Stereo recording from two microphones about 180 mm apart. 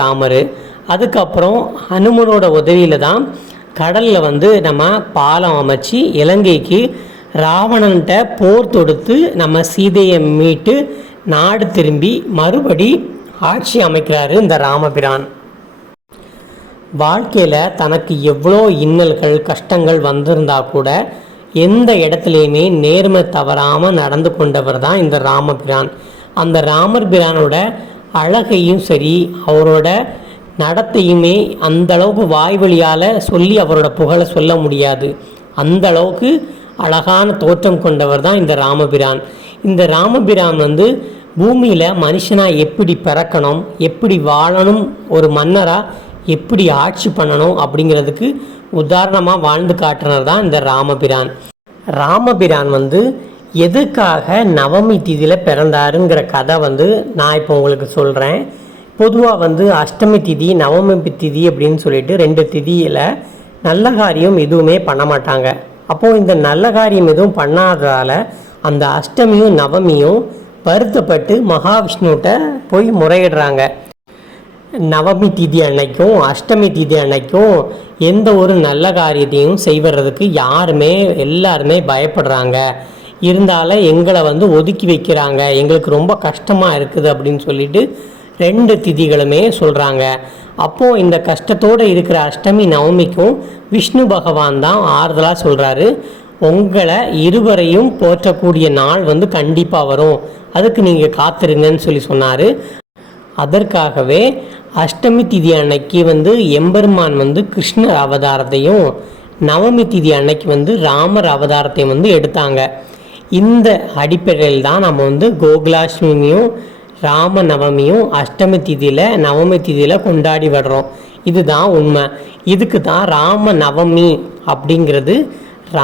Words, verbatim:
ராமர். அதுக்கப்புறம் ஹனுமனோட உதவியில் தான் கடலில் வந்து நம்ம பாலம் அமைச்சு இலங்கைக்கு ராவணன்ட்ட போர் தொடுத்து நம்ம சீதையை மீட்டு நாடு திரும்பி மறுபடி ஆட்சி அமைக்கிறாரு இந்த ராமபிரான். வாழ்க்கையில் தனக்கு எவ்வளோ இன்னல்கள் கஷ்டங்கள் வந்திருந்தால் கூட எந்த இடத்துலையுமே நேர்மை தவறாமல் நடந்து கொண்டவர் தான் இந்த ராமபிரான். அந்த ராமர் பிரானோட அழகையும் சரி அவரோட நடத்தையுமே அந்த அளவுக்கு வாய் வழியால் சொல்லி அவரோட புகழை சொல்ல முடியாது. அந்த அளவுக்கு அழகான தோற்றம் கொண்டவர் தான் இந்த ராமபிரான். இந்த ராமபிரான் வந்து பூமியில் மனுஷனாக எப்படி பிறக்கணும், எப்படி வாழணும், ஒரு மன்னராக எப்படி ஆட்சி பண்ணணும் அப்படிங்கிறதுக்கு உதாரணமாக வாழ்ந்து காட்டுறது தான் இந்த ராமபிரான். ராமபிரான் வந்து எதுக்காக நவமி திதியில் பிறந்தாருங்கிற கதை வந்து நான் இப்போ உங்களுக்கு சொல்கிறேன். பொதுவாக வந்து அஷ்டமி திதி நவமி திதி அப்படின்னு சொல்லிட்டு ரெண்டு திதியில் நல்ல காரியம் எதுவுமே பண்ண மாட்டாங்க. அப்போது இந்த நல்ல காரியம் எதுவும் பண்ணாததால் அந்த அஷ்டமியும் நவமியும் வருத்தப்பட்டு மகாவிஷ்ணுகிட்ட போய் முறையிடுறாங்க. நவமி திதி அன்னைக்கும் அஷ்டமி திதி அன்னைக்கும் எந்த ஒரு நல்ல காரியத்தையும் செய்வதுக்கு யாருமே எல்லாருமே பயப்படுறாங்க. இருந்தாலும் எங்களை வந்து ஒதுக்கி வைக்கிறாங்க, எங்களுக்கு ரொம்ப கஷ்டமாக இருக்குது அப்படின்னு சொல்லிட்டு ரெண்டு திதிகளுமே சொல்கிறாங்க. அப்போது இந்த கஷ்டத்தோடு இருக்கிற அஷ்டமி நவமிக்கும் விஷ்ணு பகவான் தான் ஆறுதலாக சொல்கிறாரு, உங்களை இருவரையும் போற்றக்கூடிய நாள் வந்து கண்டிப்பாக வரும், அதுக்கு நீங்கள் காத்திருங்கன்னு சொல்லி சொன்னார். அதற்காகவே அஷ்டமி திதி அன்னைக்கு வந்து எம்பெருமான் வந்து கிருஷ்ணர் அவதாரத்தையும் நவமி திதி அன்னைக்கு வந்து ராமர் அவதாரத்தையும் வந்து எடுத்தாங்க. இந்த அடிப்படையில் தான் நம்ம வந்து கோகுலாஷ்டமியும் ராம நவமியும் அஷ்டமி திதியில் நவமி திதியில் கொண்டாடி வர்றோம். இதுதான் உண்மை. இதுக்கு தான் ராம நவமி அப்படிங்கிறது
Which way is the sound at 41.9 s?
30° left (ahead or behind).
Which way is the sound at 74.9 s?
15° left (ahead or behind).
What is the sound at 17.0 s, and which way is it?
A man's voice, 20° left (ahead or behind).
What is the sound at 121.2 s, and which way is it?
Speech, 25° left (ahead or behind).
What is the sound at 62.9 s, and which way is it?
A man's voice, 10° left (ahead or behind).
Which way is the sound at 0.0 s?
30° left (ahead or behind).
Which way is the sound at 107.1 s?
50° left (ahead or behind).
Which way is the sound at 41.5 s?
30° left (ahead or behind).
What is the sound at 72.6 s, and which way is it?
A man's voice, 10° left (ahead or behind).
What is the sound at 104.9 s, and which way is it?
A man's voice, 35° left (ahead or behind).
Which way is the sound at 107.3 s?
30° left (ahead or behind).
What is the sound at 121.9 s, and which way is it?
A man's voice, 35° left (ahead or behind).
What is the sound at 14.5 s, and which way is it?
Speech, 20° left (ahead or behind).